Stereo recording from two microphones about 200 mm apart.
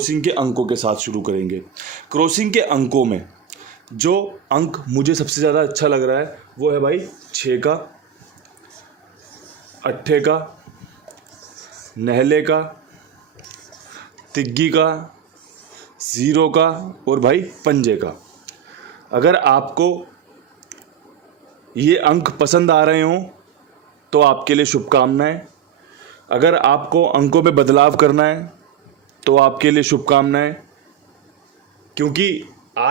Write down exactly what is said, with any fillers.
Crossing के अंकों के साथ शुरू करेंगे। क्रॉसिंग के अंकों में जो अंक मुझे सबसे ज़्यादा अच्छा लग रहा है वो है भाई छः का, अट्ठे का, नहले का, तिग्गी का, ज़ीरो का और भाई पंजे का। अगर आपको ये अंक पसंद आ रहे हों तो आपके लिए शुभकामनाएं। अगर आपको अंकों में बदलाव करना है तो आपके लिए शुभकामनाएं, क्योंकि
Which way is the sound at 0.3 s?
20° right (ahead or behind).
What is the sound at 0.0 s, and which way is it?
Speech, 40° right (ahead or behind).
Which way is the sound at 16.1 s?
55° right (ahead or behind).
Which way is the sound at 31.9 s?
60° right (ahead or behind).